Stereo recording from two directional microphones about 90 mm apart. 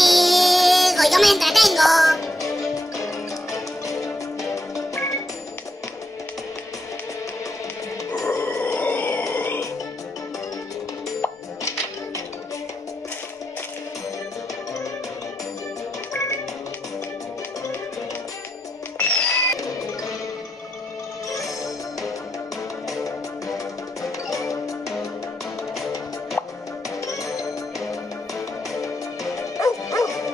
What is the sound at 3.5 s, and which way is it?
Music, 40° left (ahead or behind).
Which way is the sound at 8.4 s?
25° left (ahead or behind).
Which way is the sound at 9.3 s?
25° left (ahead or behind).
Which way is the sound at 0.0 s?
Centre (ahead or behind).